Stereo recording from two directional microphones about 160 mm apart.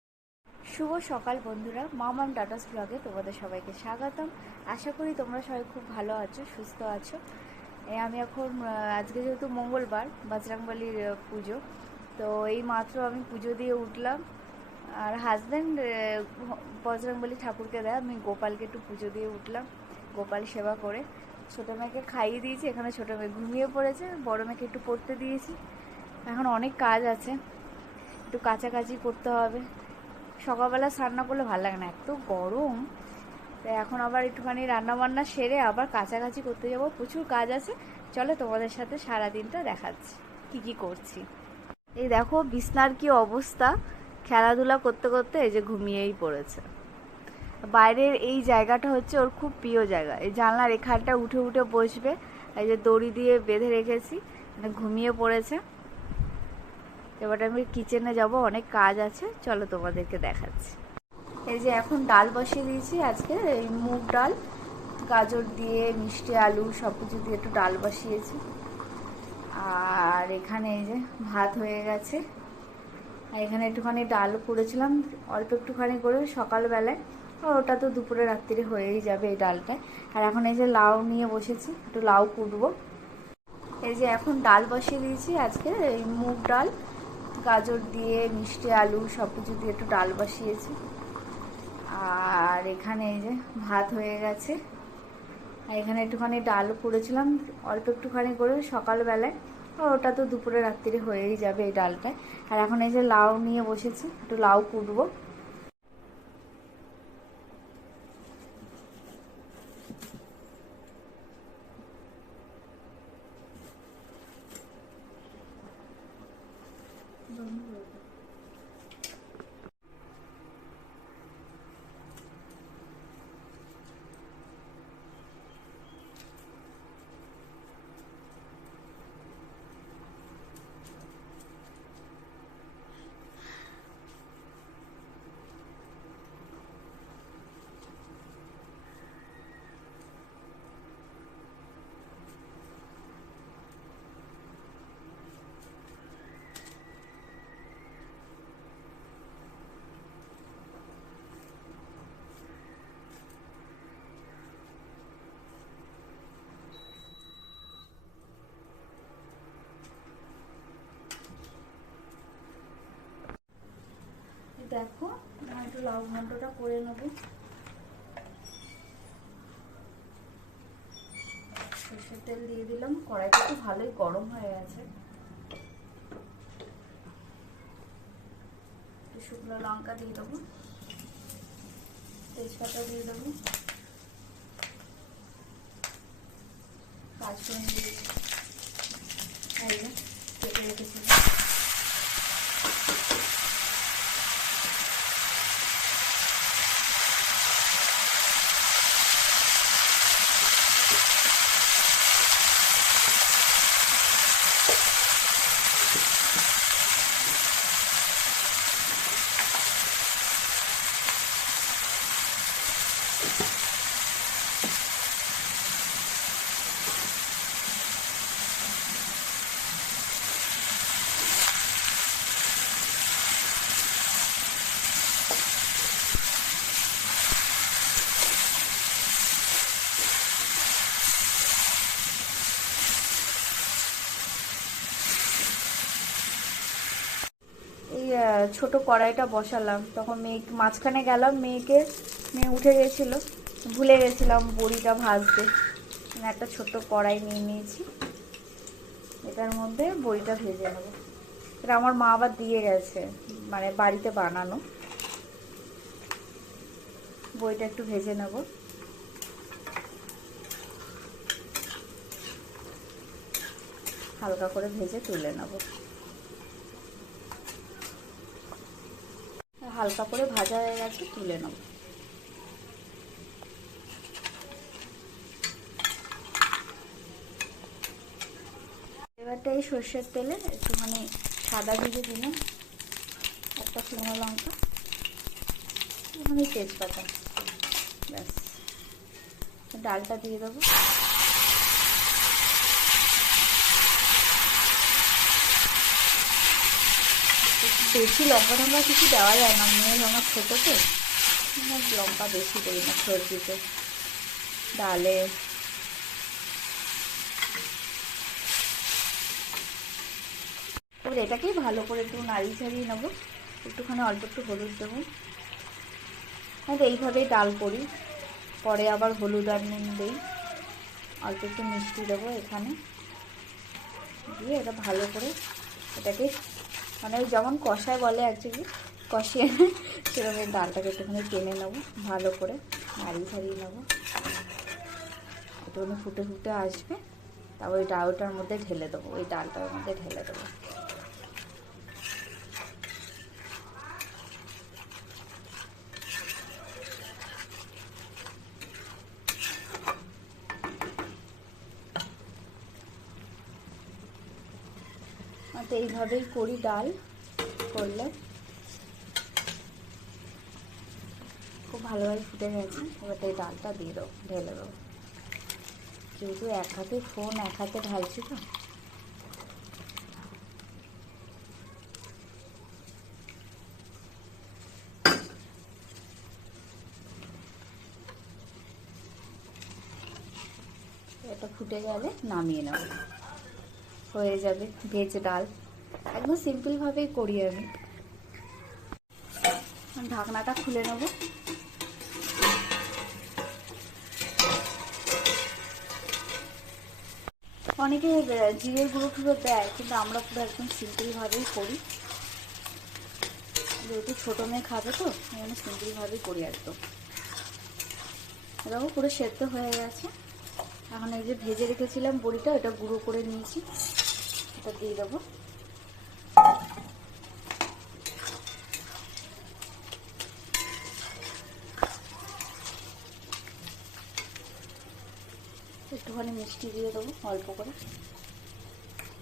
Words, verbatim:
শুভ সকাল বন্ধুরা, মামাম ডাটাস ব্লগে তোমাদের সবাইকে স্বাগতম। আশা করি তোমরা সবাই খুব ভালো আছো, সুস্থ আছো। আমি এখন আজকে যেহেতু মঙ্গলবার, বজরংবলির পুজো, তো এই মাত্র আমি পুজো দিয়ে উঠলাম। আর হাজব্যান্ড বজরংবলী ঠাকুরকে দেয়, আমি গোপালকে একটু পুজো দিয়ে উঠলাম, গোপাল সেবা করে। ছোটো মেয়েকে খাইয়ে দিয়েছি, এখানে ছোটো মেয়ে ঘুমিয়ে পড়েছে, বড়ো মেয়েকে একটু পড়তে দিয়েছি। এখন অনেক কাজ আছে, একটু কাছাকাছি করতে হবে। সকালবেলা স্নান না করলে ভালো লাগে না, এত গরম। তাই এখন আবার একটুখানি রান্নাবান্না সেরে আবার কাছাকাছি করতে যাব, প্রচুর কাজ আছে। চলো তোমাদের সাথে সারাদিনটা দেখাচ্ছি কি কি করছি। এই দেখো বিছনার কি অবস্থা, খেলাধুলা করতে করতে এই যে ঘুমিয়েই পড়েছে। বাইরের এই জায়গাটা হচ্ছে ওর খুব প্রিয় জায়গা, এই জানলার এখানটা উঠে উঠে বসবে, এই যে দড়ি দিয়ে বেঁধে রেখেছি, মানে ঘুমিয়ে পড়েছে। এবার আমি কিচেনে যাব, অনেক কাজ আছে, চলো তোমাদেরকে দেখাচ্ছি। এই যে এখন ডাল বসিয়ে দিয়েছি, আজকে এই মুগ ডাল, গাজর দিয়ে মিষ্টি আলু সব কিছু দিয়ে একটু ডাল বসিয়েছি। আর এখানে এই যে ভাত হয়ে গেছে। আর এখানে একটুখানি ডাল করেছিলাম, অল্প একটুখানি করে সকালবেলায়, ওটা তো দুপুরে রাত্রিরে হয়েই যাবে এই ডালটা। আর এখন এই যে লাউ নিয়ে বসেছি, একটু লাউ কুটবো। এই যে এখন ডাল বসিয়ে দিয়েছি, আজকে এই মুগ ডাল, গাজর দিয়ে মিষ্টি আলু সব কিছু দিয়ে একটু ডাল বসিয়েছি। আর এখানে এই যে ভাত হয়ে গেছে। আর এখানে একটুখানি ডাল করেছিলাম, অল্প একটুখানি করে সকালবেলায়, ওটা তো দুপুরে রাত্রিরে হয়েই যাবে এই ডালটা। আর এখন এই যে লাউ নিয়ে বসেছি, একটু লাউ কুটবো। দেখো একটু লাউ ঘন্টটা করে নেবো। সরষের তেল দিয়ে দিলাম, কড়াইটা তো ভালোই গরম হয়ে গেছে। একটু শুকনো লঙ্কা দিয়ে দেবো, তেজপাতা দিয়ে দেবো, পাঁচফোড়ন দিয়ে কেটে রেখেছিলাম। এই ছোট কড়াইটা বসালাম, তখন মেয়ে মাঝখানে গেলাম, মেয়েকে মেয়ে উঠে গেছিল, ভুলে গেছিলাম বড়িটা ভাজতে। একটা ছোট কড়াই নিয়ে নিয়েছি, এটার মধ্যে বড়িটা ভেজে নেব। এটা আমার মা আবার দিয়ে গেছে, মানে বাড়িতে বানানো। বড়িটা একটু ভেজে নেব। হালকা করে ভেজে তুলে নেব। হালকা করে ভাজা হয়ে গেছে, তুলে নেব। এবারটা এই সর্ষের তেলে একটুখানি সাদা ভেজে দিলাম, একটা শুকনো লঙ্কা, একটুখানি তেজপাতা, ব্যাস। ডালটা দিয়ে দেবো। বেশি লঙ্কা টঙ্কা কিছু দেওয়া যায় না, মেয়ে আমার ছোটো তো, লঙ্কা বেশি করি না সবজিতে, ডালে। এবার এটাকেই ভালো করে একটু নাড়িয়ে ছাড়িয়ে নেবো। একটুখানি অল্প একটু হলুদ দেবো। হ্যাঁ, এইভাবেই ডাল করি, পরে আবার হলুদ আর নুন দিই। অল্প একটু মিষ্টি দেবো এখানে দিয়ে, এটা ভালো করে এটাকে মানে ওই যেমন কষায় বলে অ্যাকচুয়ালি, কষিয়ে সেরকম ডালটাকে একটুখানি টেনে নেবো, ভালো করে নাড়িয়ে ছাড়িয়ে নেবো। একটুখানি ফুটে ফুটে আসবে, তারপর ওই ডালটার মধ্যে ঢেলে দেবো, ওই ডালটার মধ্যে ঢেলে দেবো। তো এইভাবেই করি ডাল করলে। খুব ভালোভাবে ফুটে গেছে, এবার এই ডালটা দিয়ে দেবো, ঢেলে দেবো। যেহেতু এক হাতে ফোন এক হাতে ঢালছি তো, এটা ফুটে গেলে নামিয়ে নেব, হয়ে যাবে ভেজ ডাল। একদম সিম্পলভাবেই করি আমি। ঢাকনাটা খুলে নেব। অনেকে জিরে গুঁড়ো টুড়ো দেয়, কিন্তু আমরা পুরো একদম সিম্পলভাবেই করি, যেহেতু ছোটো মেয়ে খাবে তো, এখানে সিম্পলভাবেই করি একদম। দেখো পুরো সেদ্ধ হয়ে গেছে। এখন এই যে ভেজে রেখেছিলাম বড়িটা, এটা গুঁড়ো করে নিয়েছি, এটা দিয়ে দেবো। একটুখানি মিষ্টি দিয়ে দেবো অল্প করে।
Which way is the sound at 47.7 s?
Centre (ahead or behind).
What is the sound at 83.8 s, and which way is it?
A woman's voice, 15° left (ahead or behind).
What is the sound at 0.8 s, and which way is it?
A woman's voice, centre (ahead or behind).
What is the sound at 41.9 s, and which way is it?
A woman's voice, 5° left (ahead or behind).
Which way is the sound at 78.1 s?
20° left (ahead or behind).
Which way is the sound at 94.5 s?
20° left (ahead or behind).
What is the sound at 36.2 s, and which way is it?
A woman's voice, centre (ahead or behind).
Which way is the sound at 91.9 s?
25° left (ahead or behind).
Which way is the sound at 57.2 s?
Centre (ahead or behind).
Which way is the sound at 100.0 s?
15° left (ahead or behind).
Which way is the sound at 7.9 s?
5° left (ahead or behind).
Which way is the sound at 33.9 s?
10° left (ahead or behind).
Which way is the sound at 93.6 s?
5° left (ahead or behind).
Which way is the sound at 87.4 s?
20° left (ahead or behind).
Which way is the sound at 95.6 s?
25° left (ahead or behind).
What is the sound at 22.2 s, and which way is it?
A woman's voice, 10° left (ahead or behind).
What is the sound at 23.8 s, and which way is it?
Speech, 15° left (ahead or behind).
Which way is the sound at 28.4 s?
5° left (ahead or behind).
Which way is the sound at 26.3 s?
Centre (ahead or behind).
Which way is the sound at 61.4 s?
15° left (ahead or behind).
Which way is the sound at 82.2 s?
Centre (ahead or behind).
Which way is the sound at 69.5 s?
25° left (ahead or behind).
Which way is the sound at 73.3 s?
25° left (ahead or behind).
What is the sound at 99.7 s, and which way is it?
A woman's voice, centre (ahead or behind).